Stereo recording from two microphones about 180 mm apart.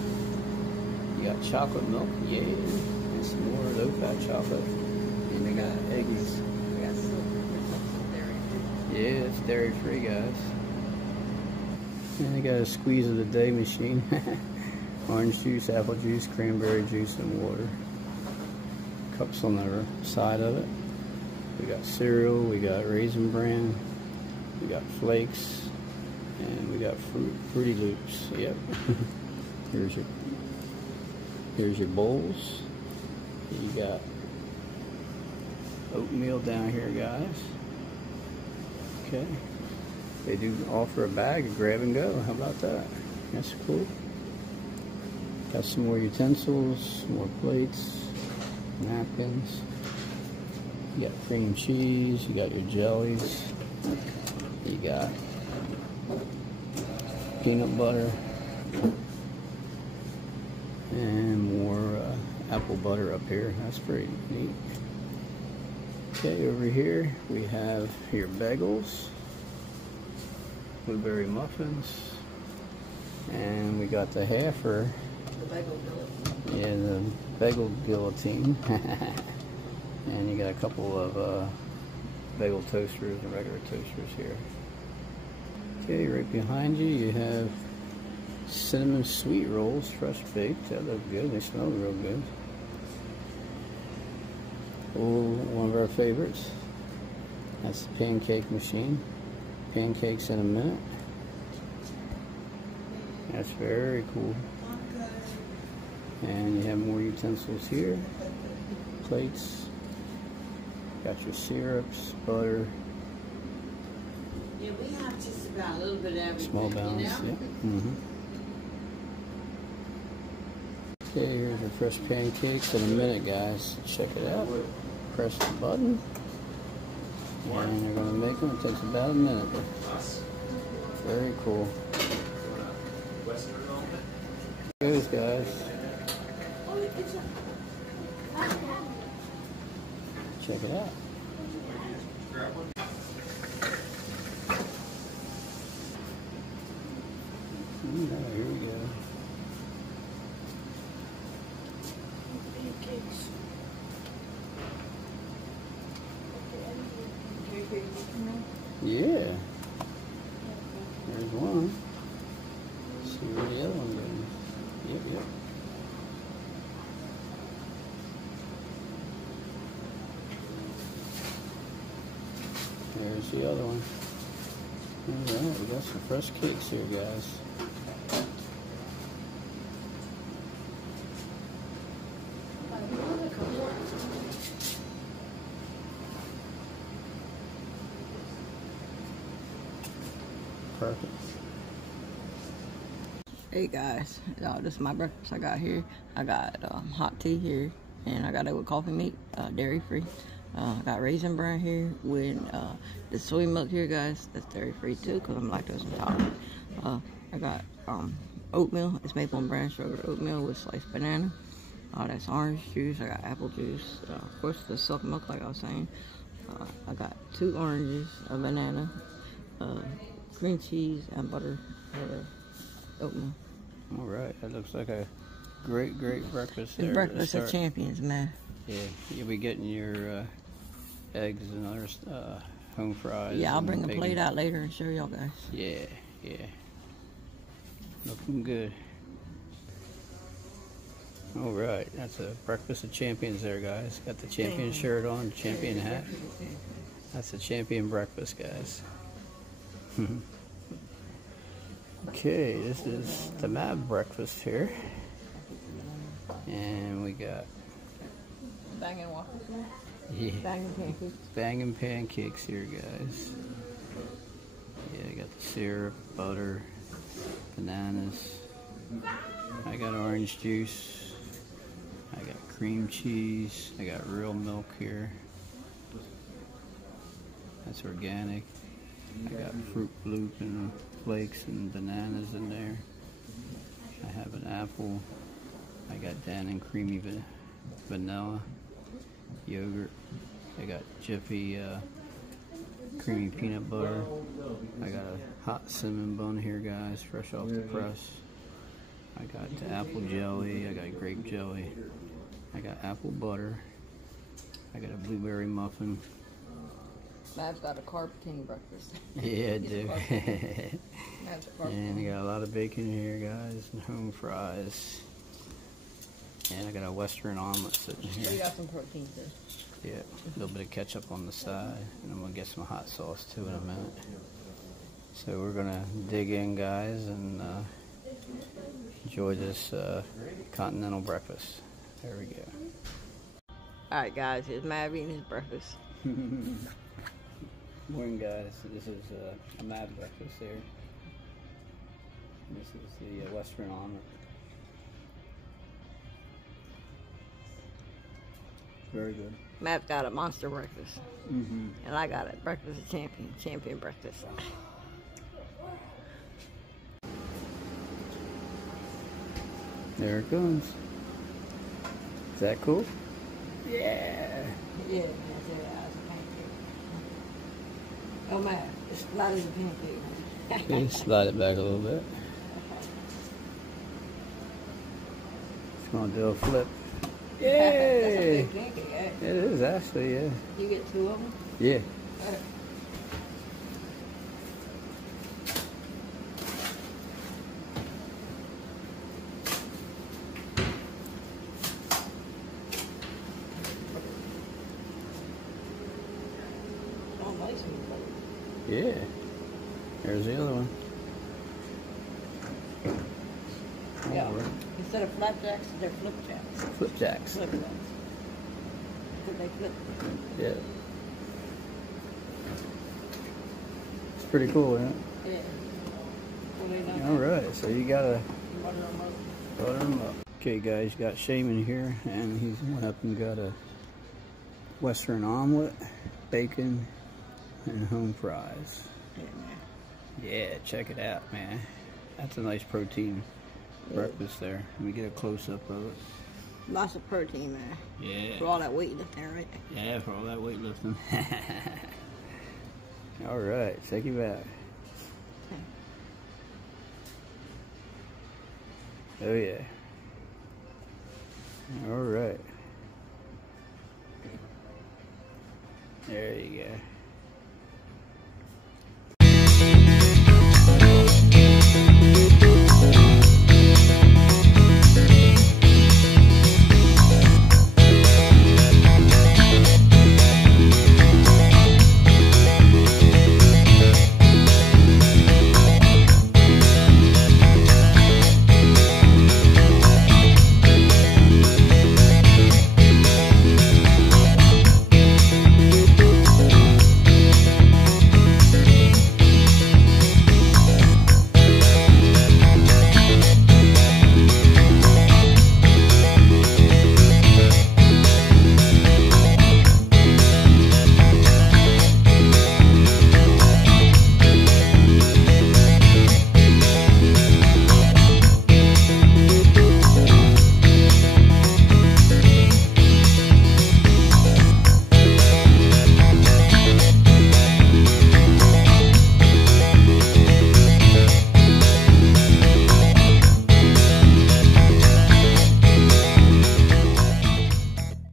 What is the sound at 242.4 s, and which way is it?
Speech, 10° right (ahead or behind).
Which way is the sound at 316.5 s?
Centre (ahead or behind).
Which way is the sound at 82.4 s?
10° left (ahead or behind).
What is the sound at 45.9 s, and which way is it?
Speech, 25° left (ahead or behind).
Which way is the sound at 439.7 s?
30° right (ahead or behind).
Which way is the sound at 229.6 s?
5° right (ahead or behind).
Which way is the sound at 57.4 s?
25° left (ahead or behind).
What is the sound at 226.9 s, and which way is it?
Speech, 40° right (ahead or behind).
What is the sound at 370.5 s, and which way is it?
Speech, 30° left (ahead or behind).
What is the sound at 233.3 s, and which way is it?
Speech, 35° right (ahead or behind).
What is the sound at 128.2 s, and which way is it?
Speech, 25° left (ahead or behind).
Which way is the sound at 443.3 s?
10° left (ahead or behind).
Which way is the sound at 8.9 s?
10° left (ahead or behind).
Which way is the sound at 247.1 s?
5° right (ahead or behind).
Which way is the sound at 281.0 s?
10° right (ahead or behind).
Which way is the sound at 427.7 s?
15° left (ahead or behind).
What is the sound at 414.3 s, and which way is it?
Speech, 20° left (ahead or behind).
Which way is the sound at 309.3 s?
Centre (ahead or behind).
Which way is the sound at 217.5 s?
15° right (ahead or behind).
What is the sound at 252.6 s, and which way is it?
Speech, 10° right (ahead or behind).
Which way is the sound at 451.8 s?
15° left (ahead or behind).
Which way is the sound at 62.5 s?
20° left (ahead or behind).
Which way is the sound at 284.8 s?
10° right (ahead or behind).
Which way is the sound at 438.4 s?
75° left (ahead or behind).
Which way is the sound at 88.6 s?
20° left (ahead or behind).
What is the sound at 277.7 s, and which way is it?
Speech, centre (ahead or behind).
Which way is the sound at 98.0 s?
20° left (ahead or behind).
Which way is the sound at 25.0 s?
25° left (ahead or behind).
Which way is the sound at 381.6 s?
15° left (ahead or behind).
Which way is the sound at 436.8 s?
75° left (ahead or behind).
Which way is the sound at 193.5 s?
50° right (ahead or behind).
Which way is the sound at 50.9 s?
30° left (ahead or behind).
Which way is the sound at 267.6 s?
5° right (ahead or behind).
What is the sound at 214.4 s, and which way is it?
Speech, 25° right (ahead or behind).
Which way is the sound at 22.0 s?
20° left (ahead or behind).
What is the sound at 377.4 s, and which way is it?
Speech, 15° left (ahead or behind).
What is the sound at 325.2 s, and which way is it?
Speech, 5° left (ahead or behind).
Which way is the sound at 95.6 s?
25° left (ahead or behind).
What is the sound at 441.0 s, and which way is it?
Speech, 15° right (ahead or behind).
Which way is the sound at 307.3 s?
30° left (ahead or behind).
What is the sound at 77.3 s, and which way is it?
Speech, 20° left (ahead or behind).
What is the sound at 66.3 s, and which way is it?
Speech, 15° left (ahead or behind).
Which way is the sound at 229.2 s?
5° right (ahead or behind).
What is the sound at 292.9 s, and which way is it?
Speech, 10° right (ahead or behind).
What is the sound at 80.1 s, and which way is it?
Speech, 15° left (ahead or behind).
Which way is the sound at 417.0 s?
15° left (ahead or behind).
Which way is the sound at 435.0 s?
10° right (ahead or behind).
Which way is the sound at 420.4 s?
10° left (ahead or behind).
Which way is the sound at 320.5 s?
Centre (ahead or behind).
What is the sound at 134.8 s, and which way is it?
Speech, 15° left (ahead or behind).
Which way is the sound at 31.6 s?
30° left (ahead or behind).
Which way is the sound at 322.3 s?
10° left (ahead or behind).